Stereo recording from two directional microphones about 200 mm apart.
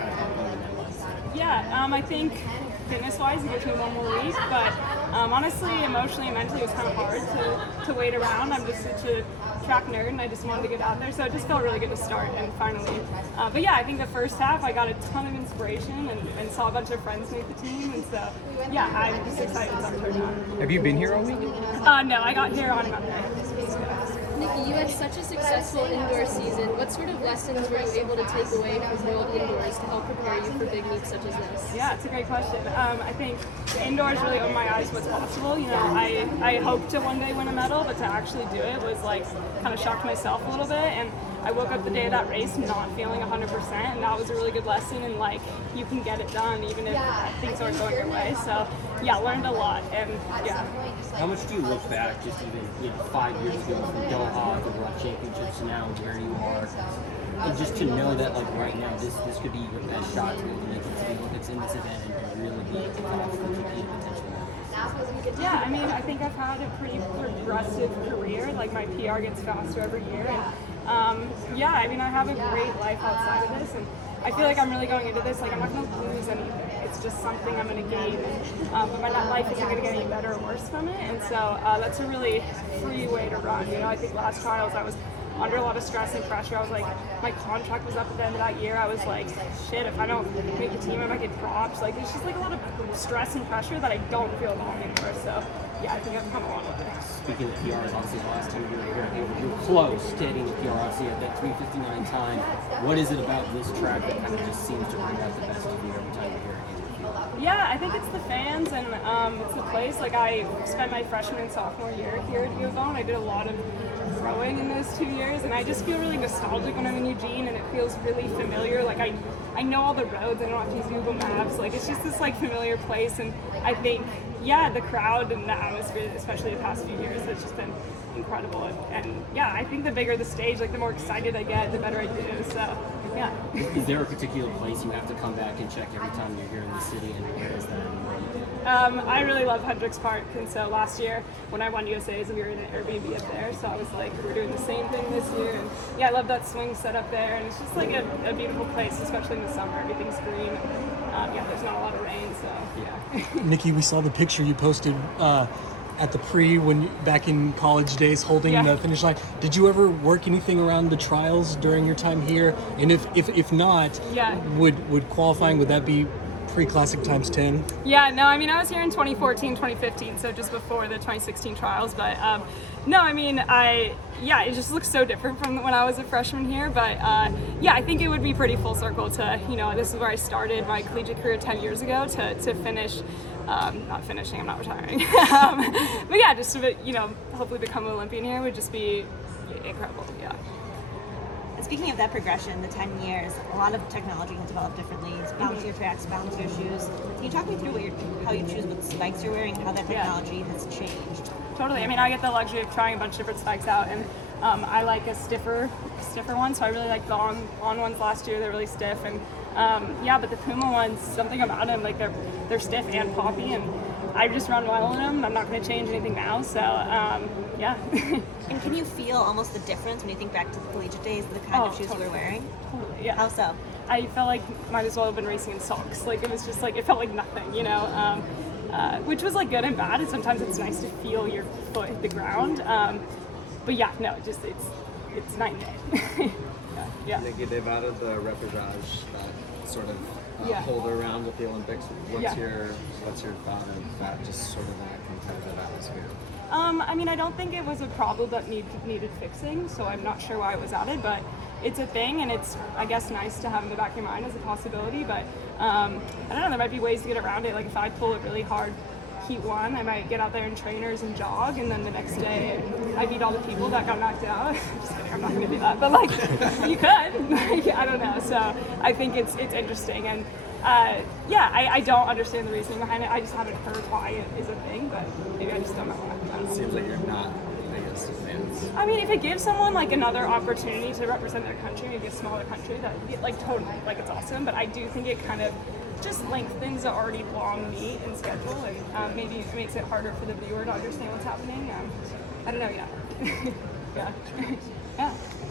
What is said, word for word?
Yeah, um, I think fitness-wise, it gives me one more week, but um, honestly, emotionally and mentally, it was kind of hard to, to wait around. I'm just such a track nerd, and I just wanted to get out there, so it just felt really good to start, and finally. Uh, but yeah, I think the first half, I got a ton of inspiration and, and saw a bunch of friends make the team, and so, yeah, I'm just excited to start now. Have you been here all week? Uh, no, I got here on Monday. Nikki, you had such a successful indoor season. What sort of lessons were you able to take away from World Indoors to help prepare you for big meets such as this? Yeah, it's a great question. Um, I think the indoors really opened my eyes to what's possible. You know, I, I hoped to one day win a medal, but to actually do it was like kind of shocked myself a little bit. And I woke up the day of that race not feeling one hundred percent, and that was a really good lesson. And like, you can get it done even if things aren't going your way. So yeah, learned a lot, and yeah. How much do you look back, just even you know, five years ago from Doha, the World Championships, to now where you are, and just to know that like right now this this could be your best shot to really make it to the Olympics in this event and really be at the top for competing potentially? Yeah, I mean, I think I've had a pretty progressive career. Like my P R gets faster every year, and um, yeah, I mean, I have a great life outside of this, and I feel like I'm really going into this like I'm not going to lose anything. It's just something I'm going to gain, and, um, but my life isn't going to get any better or worse from it, and so uh, that's a really free way to run. You know, I think last trials I was under a lot of stress and pressure. I was like, my contract was up at the end of that year. I was like, shit, if I don't make the team, I might get dropped. Like, it's just like a lot of stress and pressure that I don't feel at all anymore. So, yeah, I think I've come a long way. Speaking of P Rs, obviously the last time you were here, you were close to hitting the P R, obviously at that three fifty-nine time. What is it about this track that kind of just seems to bring out the best of you every time you're here? Yeah, I think it's the fans and um, it's the place. Like, I spent my freshman and sophomore year here at U of O, and I did a lot of growing in those two years, and I just feel really nostalgic when I'm in Eugene, and it feels really familiar. Like, I, I know all the roads, I don't have to use Google Maps. Like, it's just this like familiar place, and I think, yeah, the crowd and the atmosphere, especially the past few years, has just been incredible. And, and yeah, I think the bigger the stage, like the more excited I get, the better I do. So, yeah. Is there a particular place you have to come back and check every time you're here in the city, and where is that? Um, I really love Hendricks Park, and so last year when I won U S A's, we were in an Airbnb up there, so I was like, we're doing the same thing this year, and yeah, I love that swing set up there, and it's just like a, a beautiful place, especially in the summer. Everything's green, and um, yeah, there's not a lot of rain, so yeah. Nikki, we saw the picture you posted uh, at the pre when back in college days, holding yeah. the finish line. Did you ever work anything around the trials during your time here? And if if, if not, yeah. would would qualifying, would that be pre-classic times ten? Yeah, no, I mean, I was here in twenty fourteen, twenty fifteen, so just before the twenty sixteen trials, but um, no, I mean, I, yeah, it just looks so different from when I was a freshman here, but uh, yeah, I think it would be pretty full circle to, you know, this is where I started my collegiate career ten years ago to, to finish, um, not finishing, I'm not retiring, um, but yeah, just to, you know, hopefully become an Olympian here would just be incredible, yeah. Speaking of that progression, the ten years, a lot of technology has developed differently. It's bouncier tracks, bouncier shoes. Can you talk me through what you're, how you choose what spikes you're wearing and how that technology yeah. has changed? Totally. I mean, I get the luxury of trying a bunch of different spikes out, and um, I like a stiffer, stiffer one. So I really like the on, on ones last year. They're really stiff, and um, yeah. But the Puma ones, something about them, like they're they're stiff and poppy, and I just run well in them. I'm not going to change anything now. So um, yeah. And can you feel almost the difference when you think back to the collegiate days, the kind oh, of shoes totally. you were wearing? Totally, yeah. How so? I felt like might as well have been racing in socks. Like, it was just like, it felt like nothing, you know? Um, uh, which was like good and bad, and sometimes it's nice to feel your foot hit the ground. Um, but yeah, no, it just, it's it's night and day. yeah, yeah. Nikki, they've added the reportage, that sort of uh, yeah. hold around at the Olympics. What's yeah. your What's your thought of that, just sort of that competitive atmosphere? Um, I mean, I don't think it was a problem that need, needed fixing, so I'm not sure why it was added, but it's a thing, and it's, I guess, nice to have in the back of your mind as a possibility, but um, I don't know, there might be ways to get around it. Like, if I pull it really hard heat one, I might get out there in trainers and jog, and then the next day I beat all the people that got knocked out. Just kidding, I'm not going to do that, but, like, you could. Like, I don't know, so I think it's it's interesting, and Uh, yeah, I, I don't understand the reasoning behind it. I just haven't heard why it is a thing, but maybe I just don't know why. It seems like you're not the biggest fans. I mean, if it gives someone like another opportunity to represent their country, maybe a smaller country, that like totally, like it's awesome. But I do think it kind of just lengthens the already long meet and schedule, and um, maybe it makes it harder for the viewer to understand what's happening. Um, I don't know yet. yeah. yeah.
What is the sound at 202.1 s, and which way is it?
Speech, 10° left (ahead or behind).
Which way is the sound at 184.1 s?
5° left (ahead or behind).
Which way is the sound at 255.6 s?
10° left (ahead or behind).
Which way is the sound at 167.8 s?
5° left (ahead or behind).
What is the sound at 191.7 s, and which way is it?
Speech, 55° left (ahead or behind).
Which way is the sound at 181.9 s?
5° left (ahead or behind).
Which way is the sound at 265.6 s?
10° left (ahead or behind).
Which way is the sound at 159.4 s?
30° right (ahead or behind).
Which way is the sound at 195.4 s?
50° left (ahead or behind).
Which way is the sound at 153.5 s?
35° right (ahead or behind).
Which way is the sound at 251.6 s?
10° left (ahead or behind).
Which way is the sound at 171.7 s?
5° left (ahead or behind).